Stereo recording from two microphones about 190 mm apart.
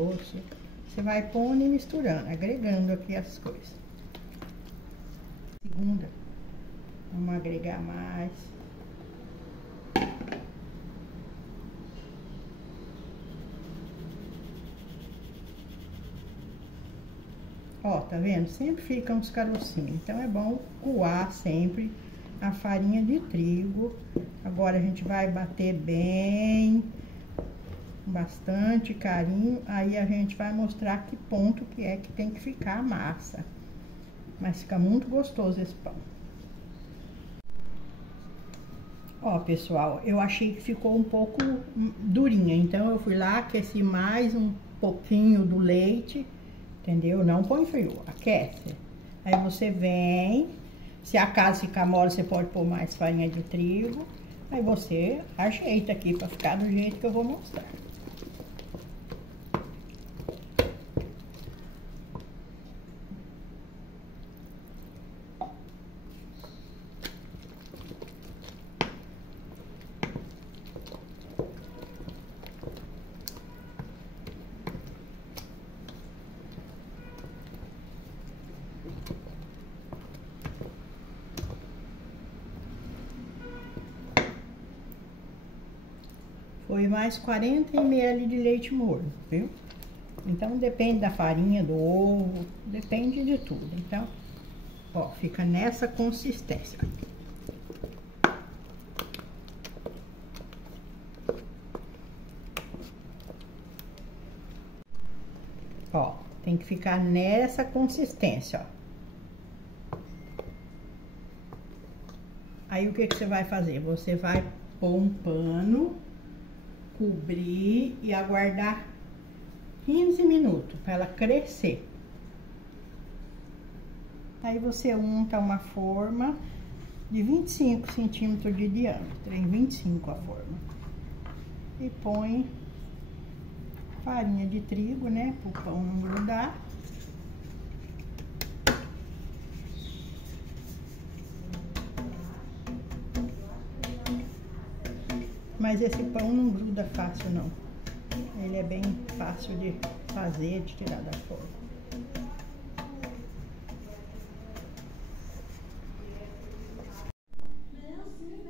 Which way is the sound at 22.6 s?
50° right (ahead or behind).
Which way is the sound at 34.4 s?
50° right (ahead or behind).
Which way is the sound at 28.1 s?
50° right (ahead or behind).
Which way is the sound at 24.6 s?
50° right (ahead or behind).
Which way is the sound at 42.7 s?
60° right (ahead or behind).